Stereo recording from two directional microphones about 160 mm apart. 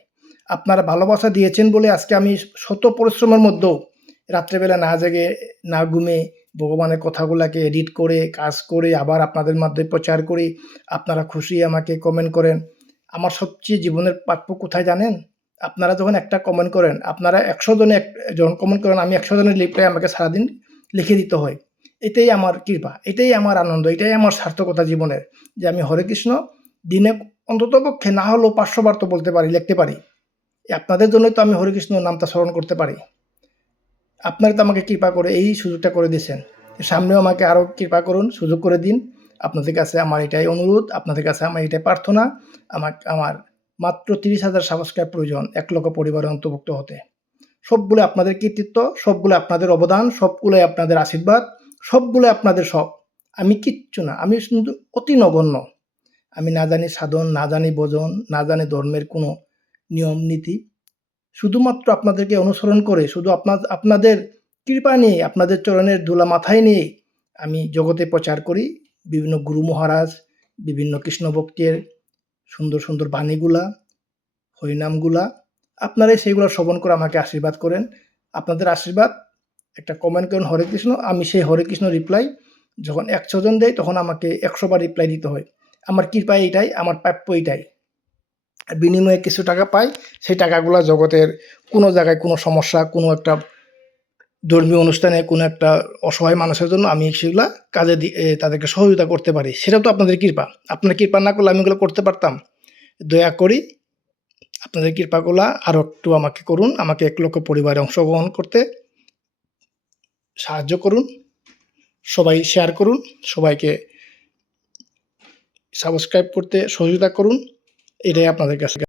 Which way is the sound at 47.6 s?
15° left (ahead or behind).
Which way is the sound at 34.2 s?
20° left (ahead or behind).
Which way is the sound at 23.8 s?
15° left (ahead or behind).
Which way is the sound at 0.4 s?
15° left (ahead or behind).